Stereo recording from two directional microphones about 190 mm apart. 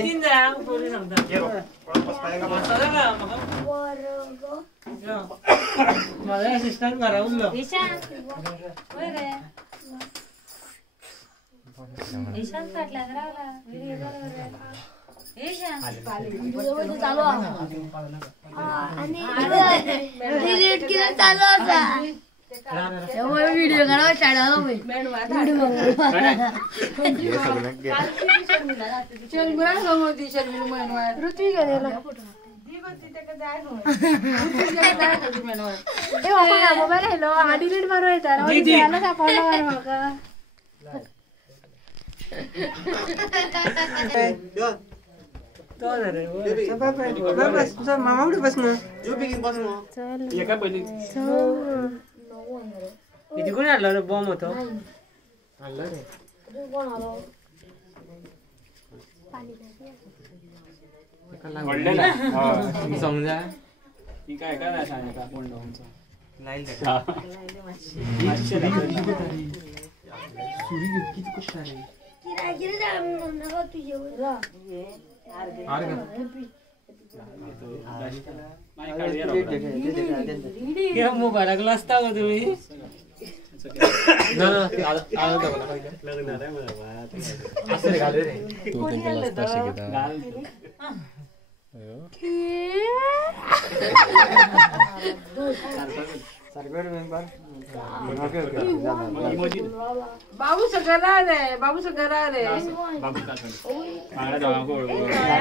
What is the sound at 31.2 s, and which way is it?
A woman's voice, 5° right (ahead or behind).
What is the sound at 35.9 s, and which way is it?
Speech, 35° left (ahead or behind).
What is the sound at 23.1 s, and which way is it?
A woman's voice, 10° left (ahead or behind).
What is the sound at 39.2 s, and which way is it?
A woman's voice, 15° left (ahead or behind).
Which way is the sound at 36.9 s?
5° right (ahead or behind).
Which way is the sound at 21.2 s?
5° right (ahead or behind).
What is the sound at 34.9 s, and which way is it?
A woman's voice, 45° left (ahead or behind).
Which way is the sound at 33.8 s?
55° left (ahead or behind).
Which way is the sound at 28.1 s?
25° left (ahead or behind).